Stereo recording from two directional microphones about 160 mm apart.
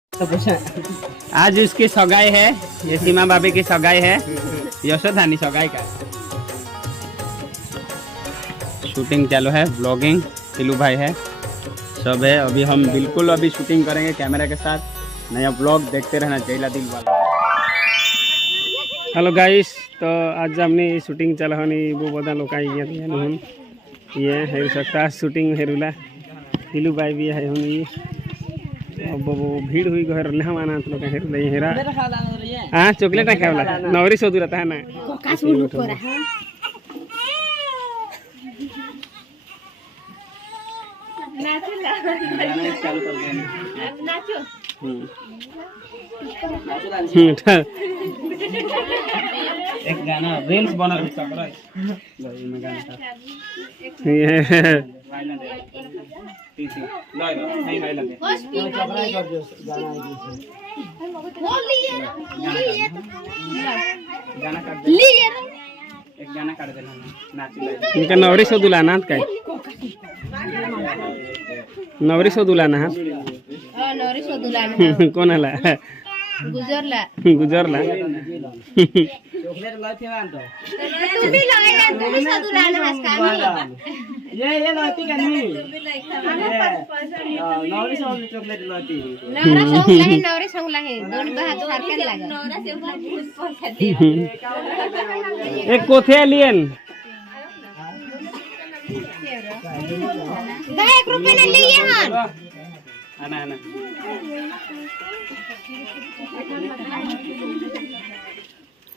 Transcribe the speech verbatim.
आज उसकी सगाई है, ये सीमा भाभी की सगाई है, यशोधानी सगाई का शूटिंग चालू है, ब्लॉगिंग तिलू भाई है, सब है। अभी हम बिल्कुल अभी शूटिंग करेंगे कैमरा के साथ, नया ब्लॉग देखते रहना चाहिए दिल वाला। हेलो गाइस, तो आज हमने शूटिंग चला होनी वो बदा लोग आई ये हेर सकता शूटिंग हेरुला तिलू भाई भी है होनी अब वो भीड़ हुई घर ले माना तो लोग हेरुला हेरा हां चॉकलेट ना खावला नवरी सोदू रहता है ना नाचो एक गाना रील्स बना सकता है भाई मैं गाना था ये वायला दे टीसी लाई लो नहीं वायला दे सब्सक्राइब कर दो गाना बोल लिए लिए गाना कर दे लिए एक गाना कर देना नाच ले इनका नवरी सो दुलाना काय नवरी सो दुलाना हां नवरी सो दुलाना कोण आला गुजरला गुजरला चॉकलेट लाते हैं तो तुम भी लगाया तुम भी साधु लाना है काम ये ये लाती करनी नवरी सॉन्ग चॉकलेट लाती नवरा सॉन्ग लाहे नवरी सॉन्ग लाहे दोन भाग सारखे लागा नवरा से बहुत पैसा दे एक कोथे लियन दस एक रुपए ने लिए हां आना आना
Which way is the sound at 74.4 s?
10° right (ahead or behind).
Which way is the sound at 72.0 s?
Centre (ahead or behind).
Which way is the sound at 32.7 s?
10° right (ahead or behind).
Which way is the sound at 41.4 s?
50° right (ahead or behind).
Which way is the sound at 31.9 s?
70° right (ahead or behind).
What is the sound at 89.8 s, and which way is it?
A woman's voice, 10° right (ahead or behind).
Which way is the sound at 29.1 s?
30° right (ahead or behind).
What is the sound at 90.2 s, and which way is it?
A woman's voice, 5° left (ahead or behind).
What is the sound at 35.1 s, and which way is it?
Speech, 35° left (ahead or behind).